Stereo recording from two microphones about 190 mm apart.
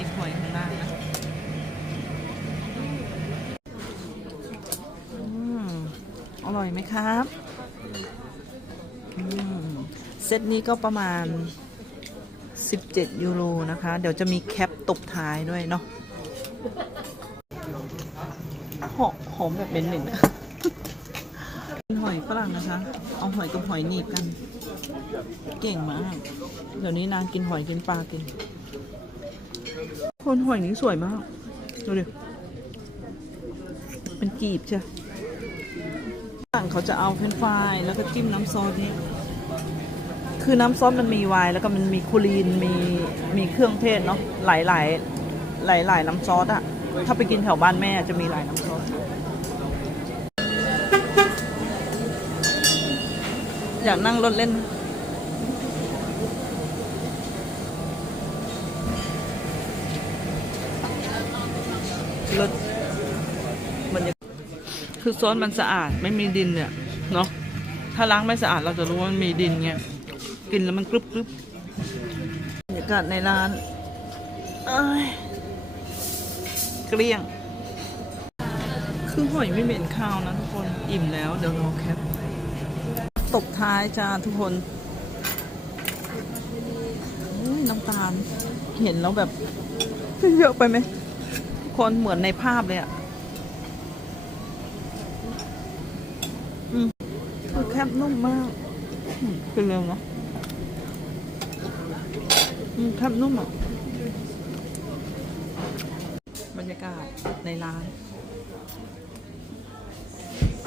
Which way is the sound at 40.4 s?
15° left (ahead or behind).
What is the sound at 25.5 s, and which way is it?
Speech, 25° left (ahead or behind).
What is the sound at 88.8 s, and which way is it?
A woman's voice, 20° left (ahead or behind).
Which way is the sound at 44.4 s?
10° left (ahead or behind).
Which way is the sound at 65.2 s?
5° right (ahead or behind).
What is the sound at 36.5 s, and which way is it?
Speech, 20° left (ahead or behind).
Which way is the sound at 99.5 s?
5° left (ahead or behind).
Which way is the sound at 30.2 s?
5° left (ahead or behind).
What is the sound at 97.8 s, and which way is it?
A woman's voice, 10° left (ahead or behind).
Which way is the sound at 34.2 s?
10° left (ahead or behind).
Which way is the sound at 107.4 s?
5° right (ahead or behind).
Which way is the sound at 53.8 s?
5° left (ahead or behind).